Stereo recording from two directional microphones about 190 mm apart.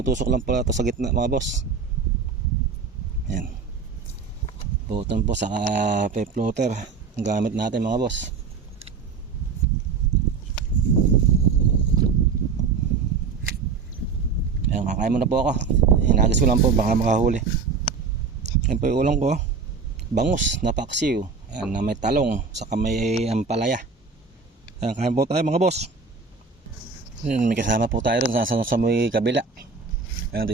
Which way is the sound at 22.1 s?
45° right (ahead or behind).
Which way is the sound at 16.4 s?
40° right (ahead or behind).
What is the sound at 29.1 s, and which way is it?
Speech, 75° right (ahead or behind).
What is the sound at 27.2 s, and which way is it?
Speech, 45° right (ahead or behind).